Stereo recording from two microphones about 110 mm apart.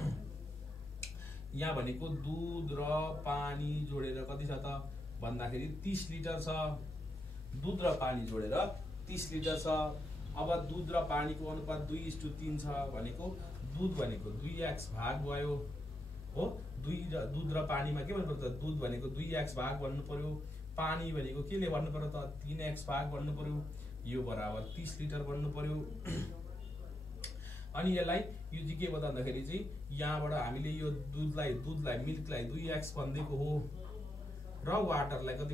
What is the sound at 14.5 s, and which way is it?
Speech, 25° left (ahead or behind).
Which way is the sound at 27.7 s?
25° left (ahead or behind).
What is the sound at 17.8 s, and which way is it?
Speech, 25° left (ahead or behind).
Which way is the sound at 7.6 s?
25° left (ahead or behind).